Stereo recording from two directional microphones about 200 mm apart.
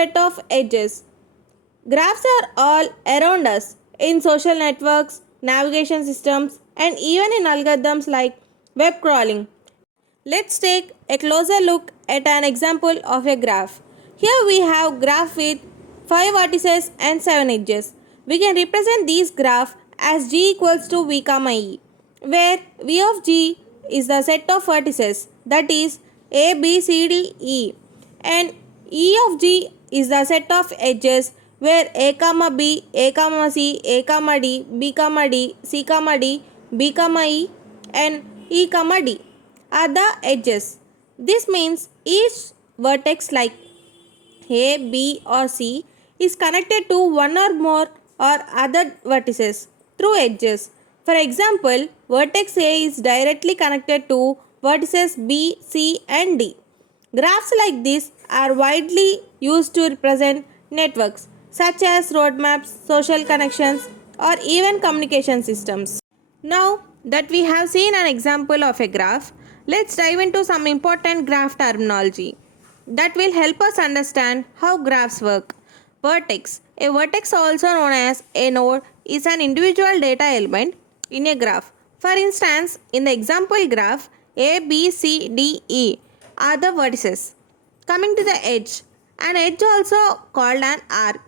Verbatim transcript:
set of edges. Graphs are all around us in social networks, navigation systems, and even in algorithms like web crawling. Let's take a closer look at an example of a graph. Here we have a graph with five vertices and seven edges. We can represent these graphs as G equals to V comma E, where V of G is the set of vertices, that is A, B, C, D, E, and E of G is the set of edges, where A comma B, A comma C, A comma D, B comma D, C comma D, B comma E, and E comma D are the edges. This means each vertex like A, B or C is connected to one or more or other vertices through edges. For example, vertex A is directly connected to vertices B, C and D. Graphs like this are widely used to represent networks such as roadmaps, social connections, or even communication systems. Now that we have seen an example of a graph, let's dive into some important graph terminology that will help us understand how graphs work. Vertex. A vertex, also known as a node, is an individual data element in a graph. For instance, in the example graph, A, B, C, D, E are the vertices. Coming to the edge. An edge, also called an arc,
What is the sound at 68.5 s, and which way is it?
A woman's voice, 50° right (ahead or behind).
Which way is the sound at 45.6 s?
35° right (ahead or behind).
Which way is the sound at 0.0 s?
30° right (ahead or behind).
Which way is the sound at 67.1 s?
45° right (ahead or behind).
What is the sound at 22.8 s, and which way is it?
A woman's voice, 30° right (ahead or behind).